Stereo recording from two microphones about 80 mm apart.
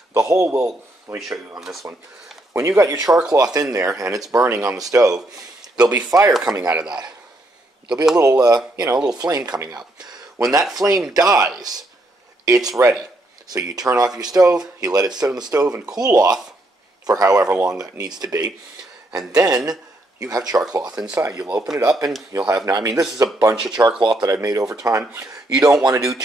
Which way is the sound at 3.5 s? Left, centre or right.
Right.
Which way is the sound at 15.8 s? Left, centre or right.
Right.